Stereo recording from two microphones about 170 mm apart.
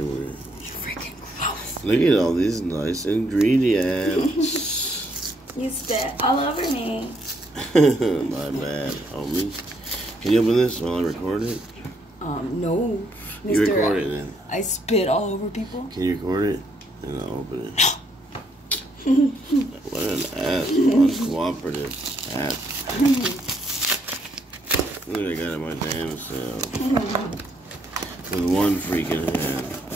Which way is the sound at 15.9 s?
20° right (ahead or behind).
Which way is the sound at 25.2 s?
10° left (ahead or behind).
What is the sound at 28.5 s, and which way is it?
Speech, 5° left (ahead or behind).